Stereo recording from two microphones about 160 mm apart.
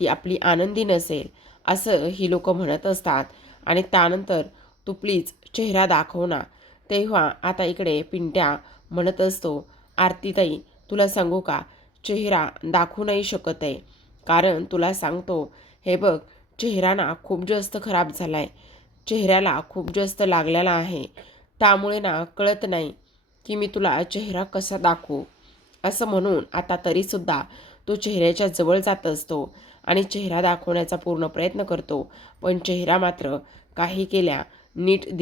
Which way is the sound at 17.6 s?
35° left (ahead or behind).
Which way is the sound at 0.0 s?
35° left (ahead or behind).